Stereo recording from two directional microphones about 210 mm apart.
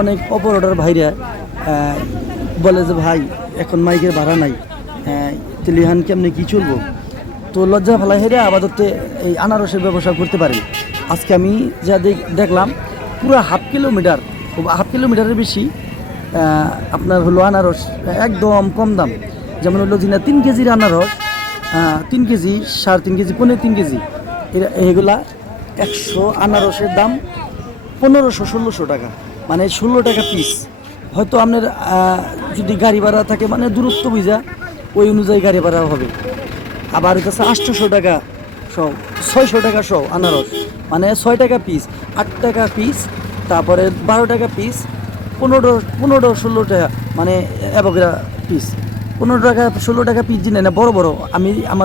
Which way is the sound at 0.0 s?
25° left (ahead or behind).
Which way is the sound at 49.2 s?
15° left (ahead or behind).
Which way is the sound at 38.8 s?
25° left (ahead or behind).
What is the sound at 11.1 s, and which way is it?
Speech, 30° left (ahead or behind).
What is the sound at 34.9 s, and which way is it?
Speech, 25° left (ahead or behind).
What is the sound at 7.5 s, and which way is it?
Speech, 25° left (ahead or behind).